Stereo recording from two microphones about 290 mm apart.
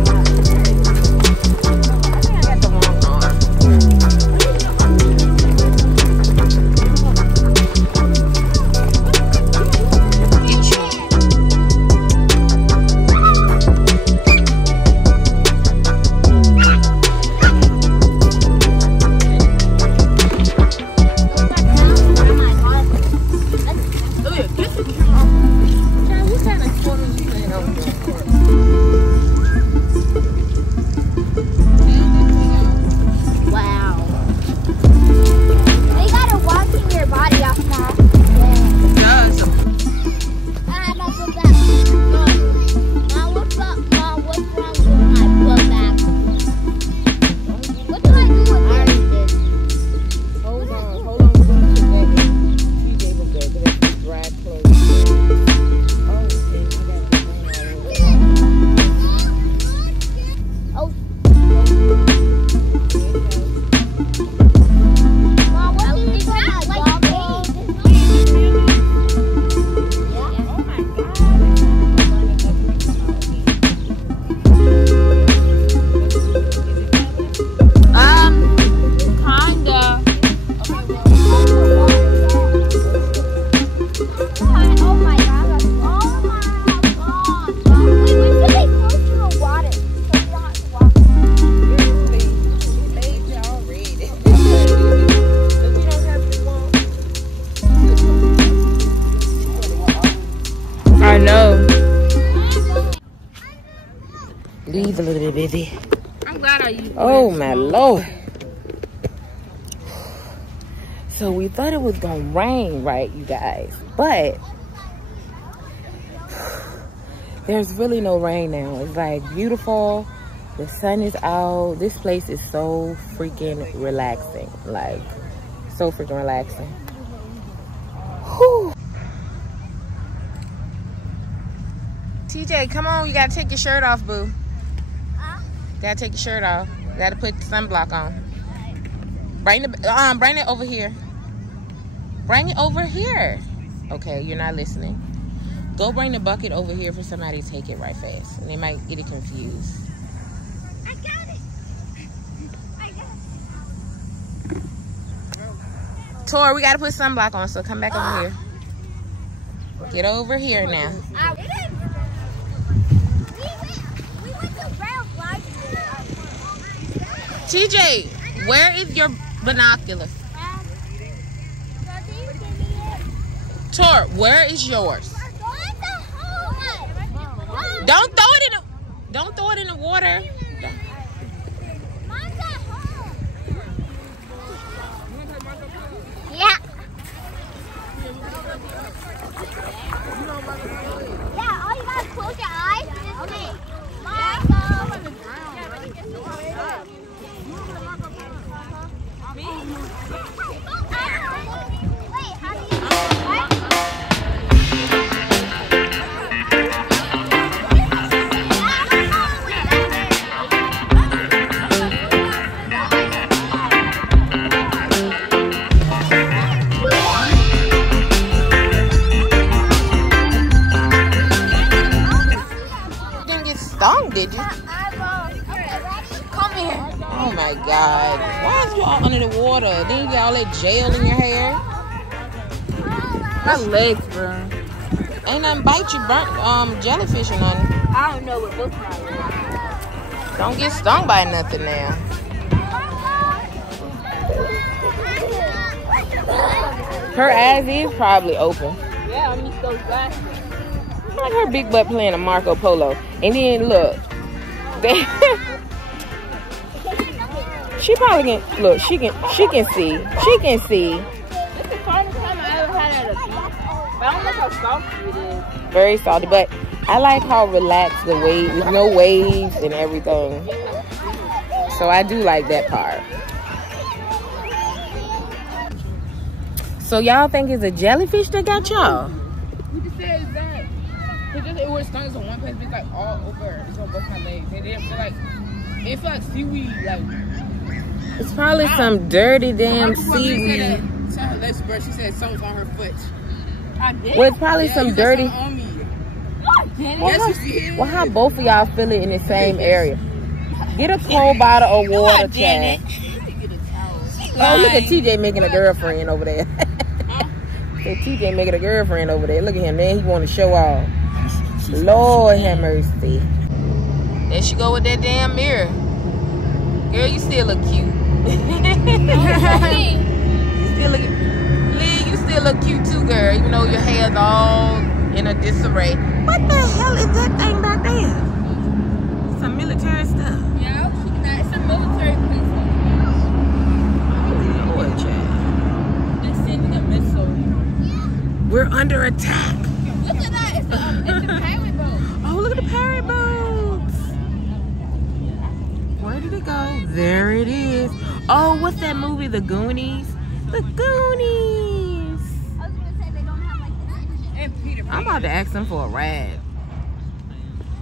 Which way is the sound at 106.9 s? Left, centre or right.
Centre.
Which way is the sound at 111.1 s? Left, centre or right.
Centre.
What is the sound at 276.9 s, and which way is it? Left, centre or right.
Speech, centre.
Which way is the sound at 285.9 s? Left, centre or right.
Centre.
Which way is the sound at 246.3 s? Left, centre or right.
Centre.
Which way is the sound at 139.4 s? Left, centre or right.
Centre.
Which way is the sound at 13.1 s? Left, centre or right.
Centre.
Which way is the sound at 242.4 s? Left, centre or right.
Centre.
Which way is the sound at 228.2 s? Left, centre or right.
Right.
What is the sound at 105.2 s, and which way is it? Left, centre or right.
Speech, left.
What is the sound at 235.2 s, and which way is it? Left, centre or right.
Speech, centre.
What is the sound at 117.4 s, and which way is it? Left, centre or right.
Speech, centre.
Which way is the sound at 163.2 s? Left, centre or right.
Centre.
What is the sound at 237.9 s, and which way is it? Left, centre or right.
Speech, centre.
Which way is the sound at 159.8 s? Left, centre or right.
Centre.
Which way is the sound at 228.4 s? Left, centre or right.
Centre.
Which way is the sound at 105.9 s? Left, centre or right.
Left.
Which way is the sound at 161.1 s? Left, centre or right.
Right.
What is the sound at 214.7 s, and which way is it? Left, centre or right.
Music, centre.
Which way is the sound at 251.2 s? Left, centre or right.
Centre.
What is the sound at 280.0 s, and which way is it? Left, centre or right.
Vehicle, left.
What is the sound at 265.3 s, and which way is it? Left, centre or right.
Speech, centre.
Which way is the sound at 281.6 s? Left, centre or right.
Centre.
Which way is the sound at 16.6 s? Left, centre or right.
Centre.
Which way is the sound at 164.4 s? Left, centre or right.
Centre.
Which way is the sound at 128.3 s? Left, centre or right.
Centre.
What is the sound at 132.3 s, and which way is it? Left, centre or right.
Speech, centre.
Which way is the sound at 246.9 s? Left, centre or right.
Centre.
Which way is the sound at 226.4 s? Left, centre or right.
Centre.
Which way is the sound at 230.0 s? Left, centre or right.
Centre.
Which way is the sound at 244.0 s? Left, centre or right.
Right.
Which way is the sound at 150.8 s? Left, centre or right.
Left.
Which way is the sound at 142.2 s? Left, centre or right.
Centre.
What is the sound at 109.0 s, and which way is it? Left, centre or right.
Vehicle, right.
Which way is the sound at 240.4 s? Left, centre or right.
Centre.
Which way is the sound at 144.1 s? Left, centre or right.
Centre.